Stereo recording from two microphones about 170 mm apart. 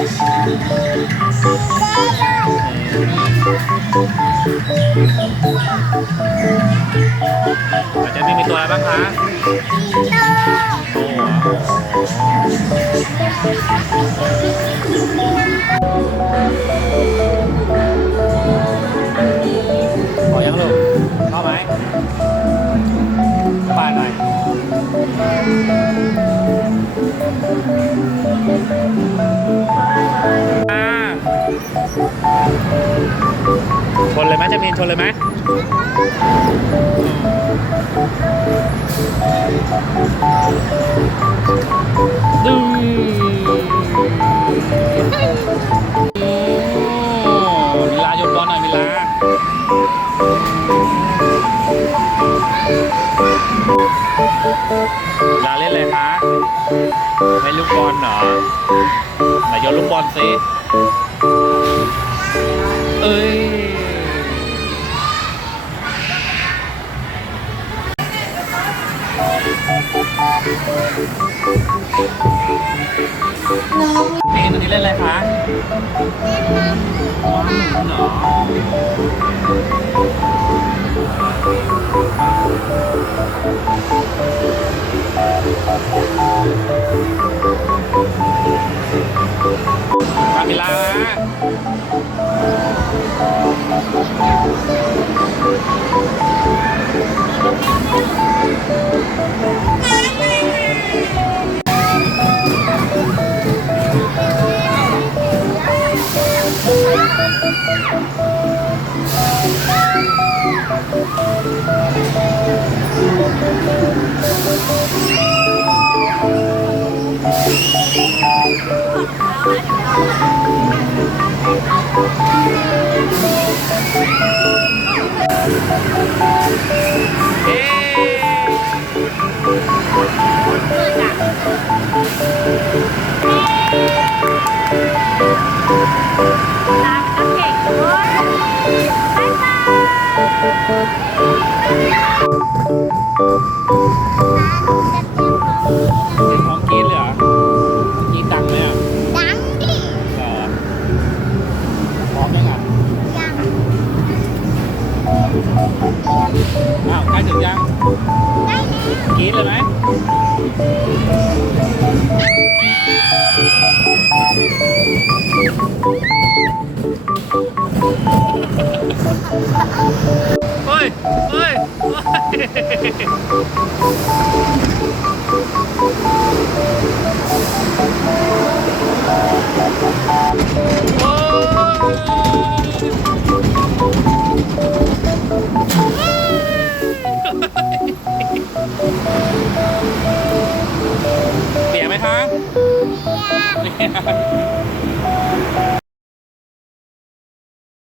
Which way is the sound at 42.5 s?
10° left (ahead or behind).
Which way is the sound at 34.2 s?
15° left (ahead or behind).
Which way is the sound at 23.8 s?
15° left (ahead or behind).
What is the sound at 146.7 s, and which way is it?
Music, 20° left (ahead or behind).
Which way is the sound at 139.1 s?
10° right (ahead or behind).